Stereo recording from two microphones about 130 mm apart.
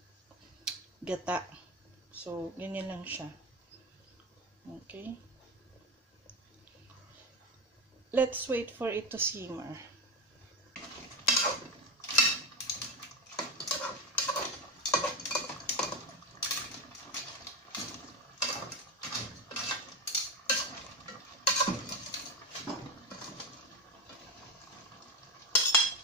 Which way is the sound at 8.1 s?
15° right (ahead or behind).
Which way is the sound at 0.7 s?
5° right (ahead or behind).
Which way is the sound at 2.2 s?
15° right (ahead or behind).